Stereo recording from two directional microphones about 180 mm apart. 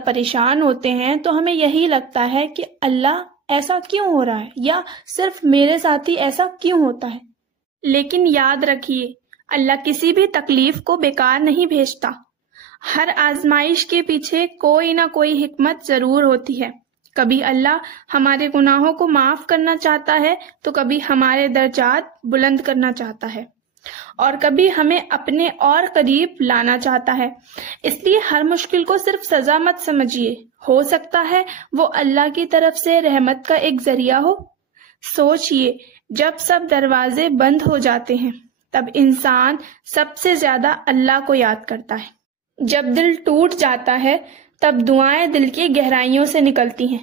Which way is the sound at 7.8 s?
50° right (ahead or behind).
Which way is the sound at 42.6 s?
35° right (ahead or behind).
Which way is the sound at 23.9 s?
45° right (ahead or behind).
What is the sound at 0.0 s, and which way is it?
A woman's voice, 30° right (ahead or behind).